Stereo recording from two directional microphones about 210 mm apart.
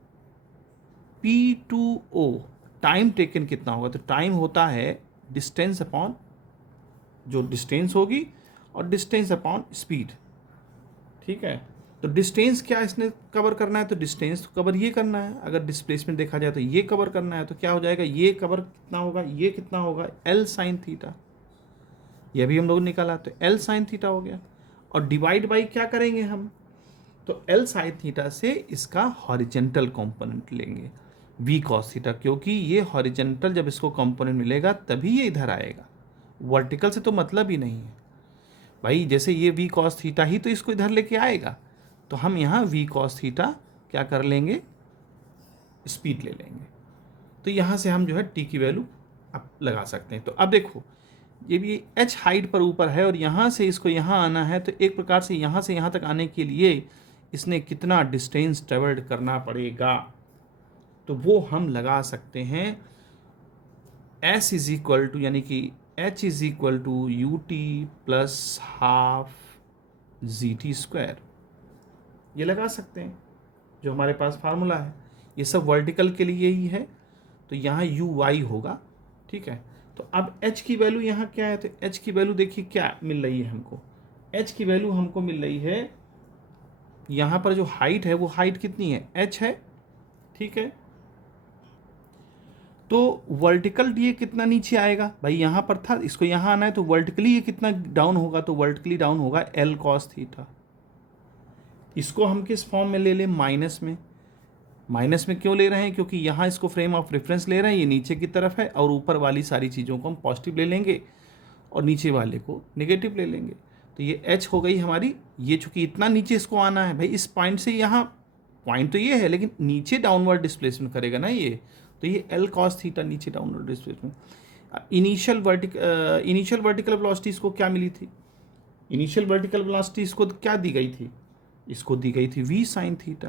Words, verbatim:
P two O time taken कितना होगा, तो टाइम होता है डिस्टेंस अपॉन, जो डिस्टेंस होगी और डिस्टेंस अपॉन स्पीड, ठीक है। तो डिस्टेंस क्या इसने कवर करना है, तो डिस्टेंस कवर ये करना है, अगर डिस्प्लेसमेंट देखा जाए तो ये कवर करना है, तो क्या हो जाएगा, ये कवर कितना होगा, ये कितना होगा, एल साइन थीटा, ये भी हम लोग निकाला, तो एल साइन थीटा हो गया। और डिवाइड बाई क्या करेंगे हम, तो एल साइन थीटा से इसका हॉरिजेंटल कंपोनेंट लेंगे वी कॉस थीटा, क्योंकि ये हॉरिजेंटल जब इसको कंपोनेंट मिलेगा तभी ये इधर आएगा, वर्टिकल से तो मतलब ही नहीं है भाई। जैसे ये वी कॉस थीटा ही तो इसको इधर लेके आएगा, तो हम यहाँ वी कॉस थीटा क्या कर लेंगे, स्पीड ले लेंगे। तो यहाँ से हम जो है टी की वैल्यू अब लगा सकते हैं। तो अब देखो ये भी एच हाइट पर ऊपर है और यहाँ से इसको यहाँ आना है, तो एक प्रकार से यहाँ से यहाँ तक आने के लिए इसने कितना डिस्टेंस ट्रेवल्ड करना पड़ेगा, तो वो हम लगा सकते हैं एस इज इक्वल टू, यानी कि H is equal to U T plus half G T square, ये लगा सकते हैं जो हमारे पास फार्मूला है। ये सब वर्टिकल के लिए ही है, तो यहाँ यू वाई होगा, ठीक है। तो अब h की वैल्यू यहाँ क्या है, तो h की वैल्यू देखिए क्या मिल रही है हमको, h की वैल्यू हमको मिल रही है, यहाँ पर जो हाइट है वो हाइट कितनी है, h है, ठीक है। तो वर्टिकल ये कितना नीचे आएगा भाई, यहाँ पर था, इसको यहाँ आना है, तो वर्टिकली ये कितना डाउन होगा, तो वर्टिकली डाउन होगा एल कॉस थीटा। इसको हम किस फॉर्म में ले लें, माइनस में। माइनस में क्यों ले रहे हैं, क्योंकि यहाँ इसको फ्रेम ऑफ रेफरेंस ले रहे हैं, ये नीचे की तरफ है, और ऊपर वाली सारी चीज़ों को हम पॉजिटिव ले लेंगे और नीचे वाले को नेगेटिव ले लेंगे। तो ये एच हो गई हमारी, ये चूँकि इतना नीचे इसको आना है भाई, इस पॉइंट से यहाँ, पॉइंट तो ये है लेकिन नीचे डाउनवर्ड डिस्प्लेसमेंट करेगा ना ये, तो ये एल कॉस थीटा नीचे downward displacement. Initial वर्टिक initial vertical velocity इसको क्या मिली थी, इनिशियल वर्टिकल वेलोसिटी इसको क्या दी गई थी, इसको दी गई थी v साइन थीटा,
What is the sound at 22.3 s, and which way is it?
Speech, 55° right (ahead or behind).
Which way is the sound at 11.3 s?
40° right (ahead or behind).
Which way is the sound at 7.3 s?
40° right (ahead or behind).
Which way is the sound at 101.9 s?
35° right (ahead or behind).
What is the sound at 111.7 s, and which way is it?
Speech, 45° right (ahead or behind).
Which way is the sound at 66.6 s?
50° right (ahead or behind).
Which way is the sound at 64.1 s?
50° right (ahead or behind).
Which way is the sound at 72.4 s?
45° right (ahead or behind).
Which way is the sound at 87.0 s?
50° right (ahead or behind).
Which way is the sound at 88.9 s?
45° right (ahead or behind).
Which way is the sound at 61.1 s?
35° right (ahead or behind).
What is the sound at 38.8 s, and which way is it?
Speech, 50° right (ahead or behind).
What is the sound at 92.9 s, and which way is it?
Speech, 40° right (ahead or behind).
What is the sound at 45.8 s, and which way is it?
Speech, 50° right (ahead or behind).